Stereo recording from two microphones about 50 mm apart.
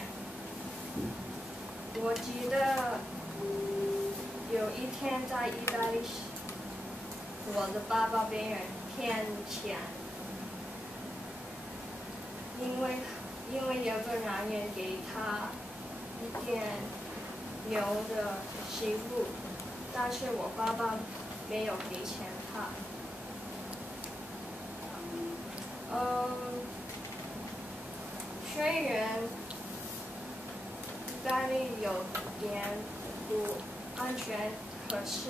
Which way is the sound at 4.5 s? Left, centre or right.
Centre.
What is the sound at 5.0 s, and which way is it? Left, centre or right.
A woman's voice, centre.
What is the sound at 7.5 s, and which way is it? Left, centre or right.
A woman's voice, centre.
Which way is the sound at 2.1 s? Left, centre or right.
Centre.